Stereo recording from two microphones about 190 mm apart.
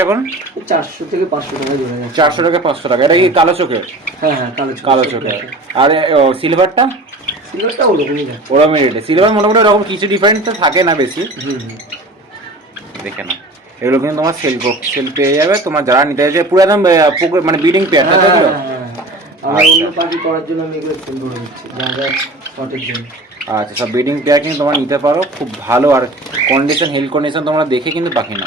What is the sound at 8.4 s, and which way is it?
A man's voice, 30° right (ahead or behind).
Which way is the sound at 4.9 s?
30° right (ahead or behind).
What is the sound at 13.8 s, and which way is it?
Speech, 15° right (ahead or behind).